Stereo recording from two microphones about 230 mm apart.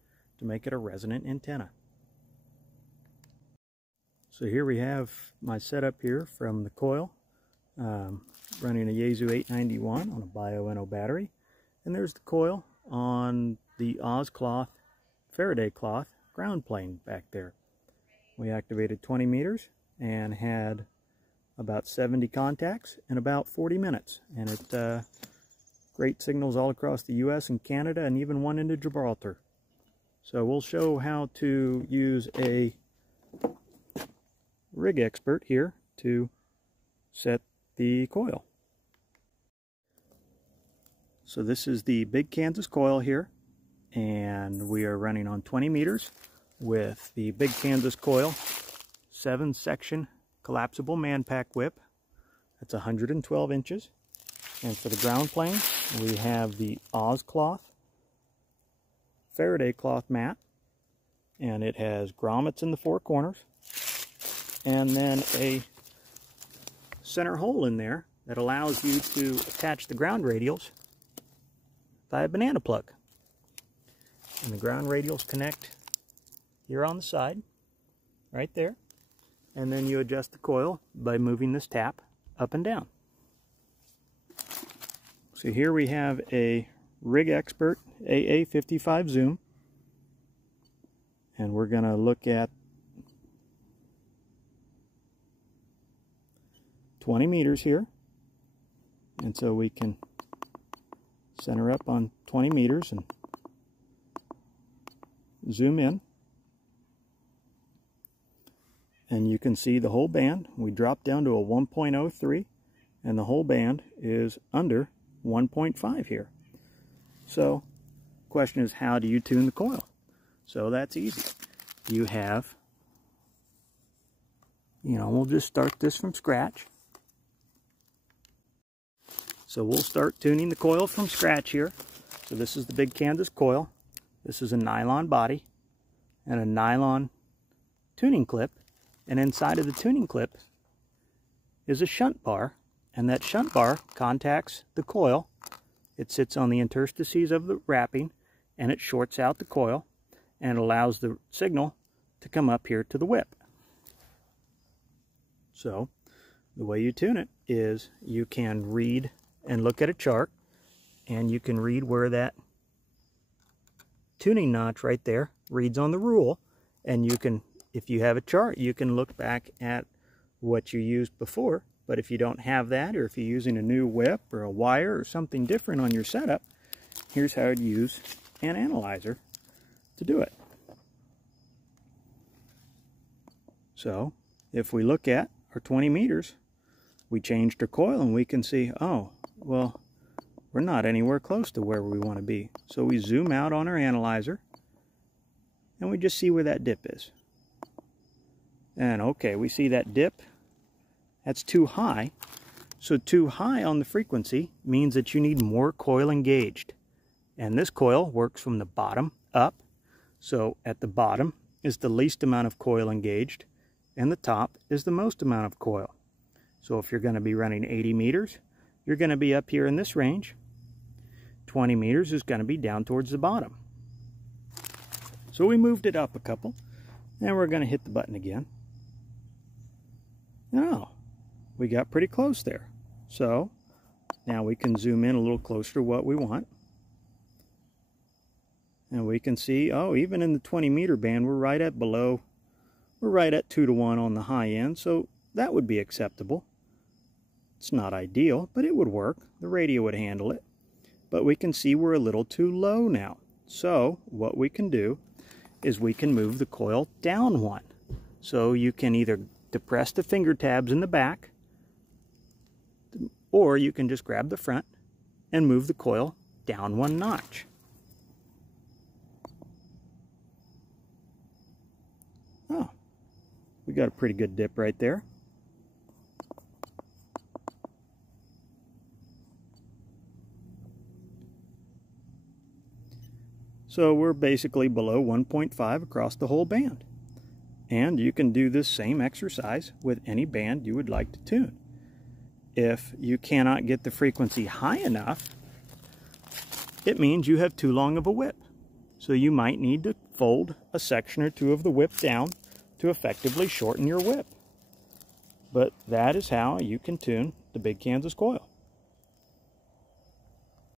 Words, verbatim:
to make it a resonant antenna. So here we have my setup here from the coil, um, running a Yaesu eight ninety-one on a Bioenno battery. And there's the coil on the Ozcloth Faraday cloth ground plane back there. We activated twenty meters and had about seventy contacts in about forty minutes. And it uh, great signals all across the U S and Canada, and even one into Gibraltar. So we'll show how to use a rig expert here to set the coil. So this is the big Kansas coil here, and we are running on twenty meters with the big Kansas coil seven section collapsible Manpack whip. That's one hundred twelve inches. And for the ground plane, we have the Ozcloth Faraday cloth mat, and it has grommets in the four corners, and then a center hole in there that allows you to attach the ground radials by a banana plug. And the ground radials connect here on the side, right there, and then you adjust the coil by moving this tap up and down. So here we have a Rig Expert A A fifty-five zoom, and we're going to look at twenty meters here, and so we can center up on twenty meters and zoom in, and you can see the whole band. We drop down to a one point oh three, and the whole band is under one point five here. So the question is, how do you tune the coil? So that's easy. You have, you know, we'll just start this from scratch. So we'll start tuning the coil from scratch here. So this is the big Kansas coil. This is a nylon body and a nylon tuning clip. And inside of the tuning clip is a shunt bar. And that shunt bar contacts the coil. It sits on the interstices of the wrapping, and it shorts out the coil and allows the signal to come up here to the whip. So the way you tune it is you can read and look at a chart, and you can read where that tuning notch right there reads on the rule, and you can, if you have a chart, you can look back at what you used before. But if you don't have that, or if you're using a new whip or a wire or something different on your setup, here's how to use an analyzer to do it. So if we look at our twenty meters, we changed our coil and we can see, oh, well, we're not anywhere close to where we want to be. So we zoom out on our analyzer and we just see where that dip is. And okay, we see that dip. That's too high. So too high on the frequency means that you need more coil engaged. And this coil works from the bottom up. So at the bottom is the least amount of coil engaged, and the top is the most amount of coil. So if you're going to be running eighty meters, you're going to be up here in this range. twenty meters is going to be down towards the bottom. So we moved it up a couple, and we're going to hit the button again. Oh, we got pretty close there. So now we can zoom in a little closer to what we want. And we can see, oh, even in the twenty meter band, we're right at below, we're right at two to one on the high end, so that would be acceptable. It's not ideal, but it would work. The radio would handle it. But we can see we're a little too low now. So what we can do is we can move the coil down one. So you can either depress the finger tabs in the back, or you can just grab the front and move the coil down one notch. Oh, we got a pretty good dip right there. So we're basically below one point five across the whole band. And you can do this same exercise with any band you would like to tune. If you cannot get the frequency high enough, it means you have too long of a whip. So you might need to fold a section or two of the whip down to effectively shorten your whip. But that is how you can tune the Big Kansas Coil.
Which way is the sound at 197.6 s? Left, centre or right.
Centre.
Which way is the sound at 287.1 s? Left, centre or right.
Centre.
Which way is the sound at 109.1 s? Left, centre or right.
Centre.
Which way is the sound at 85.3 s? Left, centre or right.
Centre.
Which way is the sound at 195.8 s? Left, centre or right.
Centre.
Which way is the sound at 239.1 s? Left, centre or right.
Centre.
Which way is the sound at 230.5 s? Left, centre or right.
Centre.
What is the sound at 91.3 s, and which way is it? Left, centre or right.
Speech, centre.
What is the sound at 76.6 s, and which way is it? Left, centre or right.
Speech, centre.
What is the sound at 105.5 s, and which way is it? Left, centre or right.
Speech, left.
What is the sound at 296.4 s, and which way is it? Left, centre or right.
Crumpling, centre.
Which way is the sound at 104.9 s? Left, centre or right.
Centre.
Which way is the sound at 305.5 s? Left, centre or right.
Centre.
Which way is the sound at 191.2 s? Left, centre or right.
Centre.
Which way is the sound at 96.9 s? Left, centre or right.
Centre.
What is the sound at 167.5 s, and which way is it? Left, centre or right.
Speech, centre.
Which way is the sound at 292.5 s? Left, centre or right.
Centre.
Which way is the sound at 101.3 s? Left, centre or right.
Centre.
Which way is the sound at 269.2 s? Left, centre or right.
Centre.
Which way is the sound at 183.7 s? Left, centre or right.
Centre.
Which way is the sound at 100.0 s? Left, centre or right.
Centre.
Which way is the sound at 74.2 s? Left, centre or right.
Left.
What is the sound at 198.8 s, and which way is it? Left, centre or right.
Speech, centre.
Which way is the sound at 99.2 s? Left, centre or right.
Centre.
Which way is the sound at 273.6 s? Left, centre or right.
Centre.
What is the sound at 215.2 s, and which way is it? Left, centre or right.
Speech, centre.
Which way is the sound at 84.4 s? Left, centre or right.
Centre.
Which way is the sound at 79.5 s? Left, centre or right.
Centre.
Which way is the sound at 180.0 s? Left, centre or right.
Centre.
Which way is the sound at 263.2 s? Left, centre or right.
Centre.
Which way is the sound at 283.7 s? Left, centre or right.
Centre.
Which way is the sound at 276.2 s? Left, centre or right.
Centre.